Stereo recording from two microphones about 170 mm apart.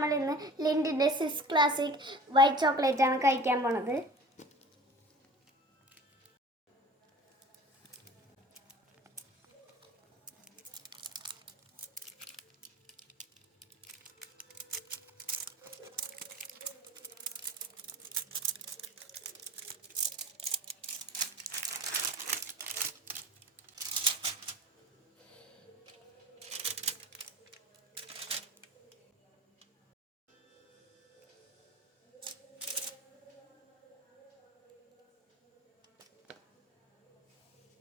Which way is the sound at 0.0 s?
20° right (ahead or behind).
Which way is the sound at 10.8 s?
25° right (ahead or behind).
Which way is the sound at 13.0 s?
45° right (ahead or behind).